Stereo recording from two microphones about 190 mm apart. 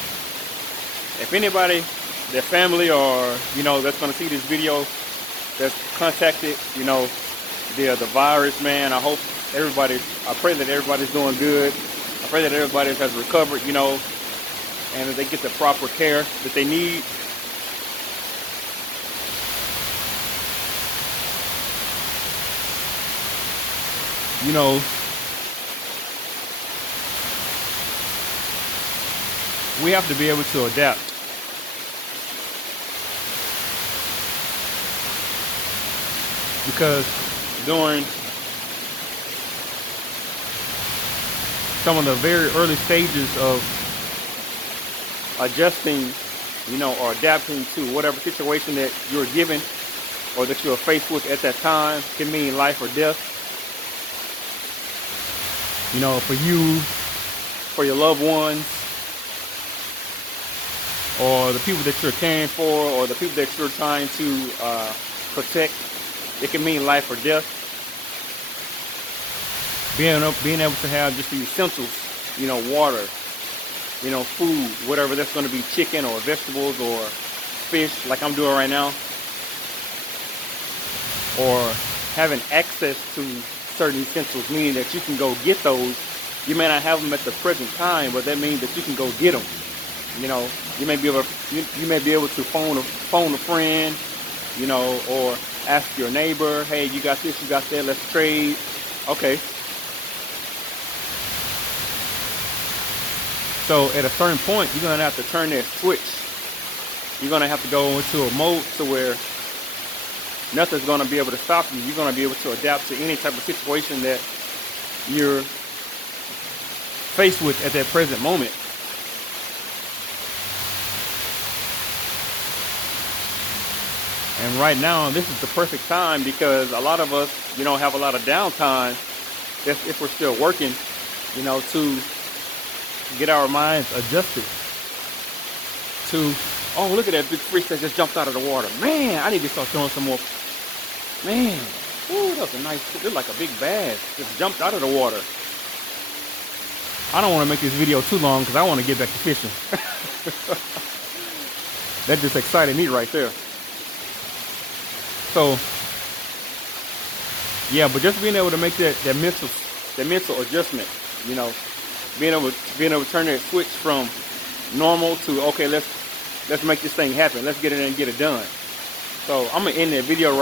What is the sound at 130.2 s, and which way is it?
Speech, 10° right (ahead or behind).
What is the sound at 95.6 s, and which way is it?
Speech, 15° right (ahead or behind).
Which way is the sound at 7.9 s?
5° right (ahead or behind).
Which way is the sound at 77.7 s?
5° right (ahead or behind).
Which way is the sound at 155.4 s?
5° right (ahead or behind).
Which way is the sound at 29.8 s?
5° right (ahead or behind).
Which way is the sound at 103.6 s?
10° right (ahead or behind).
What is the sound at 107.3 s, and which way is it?
Speech, 10° right (ahead or behind).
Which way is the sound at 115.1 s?
15° right (ahead or behind).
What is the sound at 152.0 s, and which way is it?
Speech, 15° right (ahead or behind).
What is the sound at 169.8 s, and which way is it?
Speech, 10° right (ahead or behind).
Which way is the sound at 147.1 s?
5° right (ahead or behind).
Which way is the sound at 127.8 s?
10° right (ahead or behind).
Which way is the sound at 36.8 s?
5° right (ahead or behind).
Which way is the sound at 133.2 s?
10° right (ahead or behind).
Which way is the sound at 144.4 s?
10° right (ahead or behind).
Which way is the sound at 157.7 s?
10° right (ahead or behind).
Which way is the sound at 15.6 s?
10° right (ahead or behind).